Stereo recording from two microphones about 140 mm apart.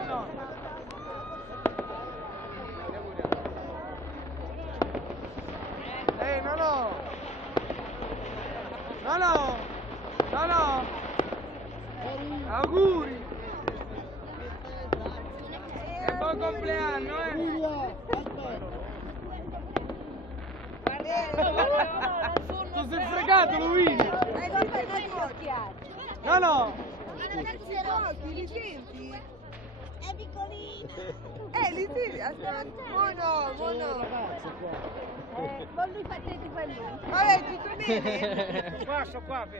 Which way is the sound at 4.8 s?
25° left (ahead or behind).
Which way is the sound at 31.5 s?
30° right (ahead or behind).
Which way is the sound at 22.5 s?
90° right.